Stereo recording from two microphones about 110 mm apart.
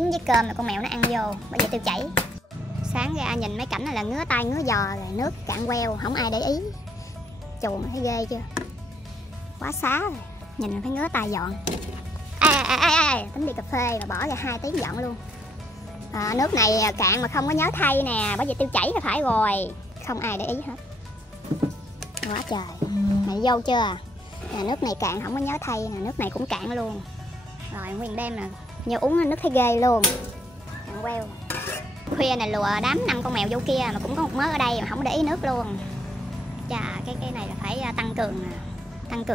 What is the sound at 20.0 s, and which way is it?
Speech, 25° left (ahead or behind).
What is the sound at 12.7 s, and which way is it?
Speech, 5° left (ahead or behind).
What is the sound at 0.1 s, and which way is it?
Speech, centre (ahead or behind).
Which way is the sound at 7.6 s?
30° left (ahead or behind).